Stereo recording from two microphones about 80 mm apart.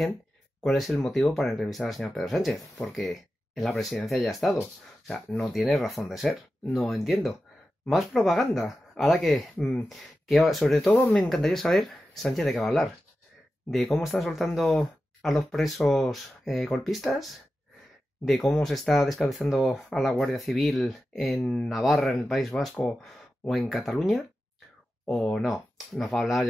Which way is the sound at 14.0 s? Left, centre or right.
Centre.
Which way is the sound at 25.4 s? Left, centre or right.
Centre.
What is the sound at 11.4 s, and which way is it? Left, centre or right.
Speech, centre.